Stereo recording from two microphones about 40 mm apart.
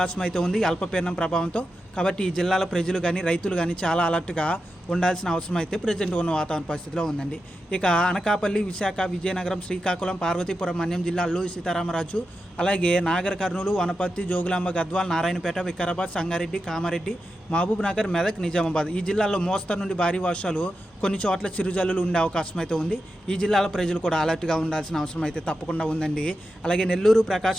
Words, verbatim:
అవకాశం అయితే ఉంది అల్పపీడనం ప్రభావంతో. కాబట్టి ఈ జిల్లాల ప్రజలు కానీ రైతులు కానీ చాలా అలర్ట్గా ఉండాల్సిన అవసరం అయితే ప్రజెంట్ ఉన్న వాతావరణ పరిస్థితిలో ఉందండి. ఇక అనకాపల్లి, విశాఖ, విజయనగరం, శ్రీకాకుళం, పార్వతీపురం, మన్యం జిల్లా, అల్లూరి సీతారామరాజు, అలాగే నాగర్ కర్నూలు, వనపర్తి, జోగులాంబ, గద్వాల్, నారాయణపేట, వికారాబాద్, సంగారెడ్డి, కామారెడ్డి, మహబూబ్ నగర్, మెదక్, నిజామాబాద్ ఈ జిల్లాల్లో మోస్తరు నుండి భారీ వర్షాలు, కొన్ని చోట్ల చిరుజల్లులు ఉండే అవకాశం అయితే ఉంది. ఈ జిల్లాల ప్రజలు కూడా అలర్ట్గా ఉండాల్సిన అవసరం అయితే తప్పకుండా ఉందండి. అలాగే నెల్లూరు, ప్రకాశం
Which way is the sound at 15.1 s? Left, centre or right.
Centre.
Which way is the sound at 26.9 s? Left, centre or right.
Centre.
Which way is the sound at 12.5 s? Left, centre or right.
Left.